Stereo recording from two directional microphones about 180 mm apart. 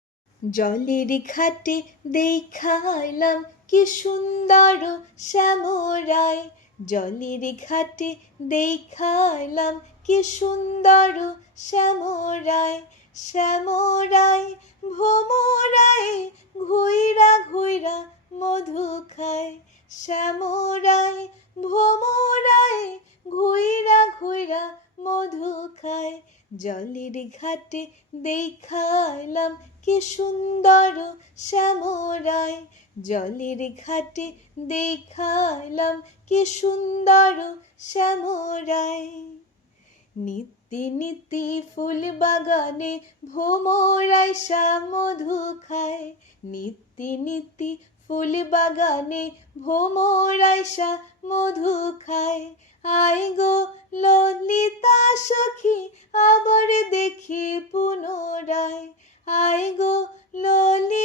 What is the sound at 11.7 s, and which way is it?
Female singing, 40° left (ahead or behind).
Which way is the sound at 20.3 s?
40° left (ahead or behind).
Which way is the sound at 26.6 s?
45° left (ahead or behind).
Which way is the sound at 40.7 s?
40° left (ahead or behind).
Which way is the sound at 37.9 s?
40° left (ahead or behind).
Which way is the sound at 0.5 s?
50° left (ahead or behind).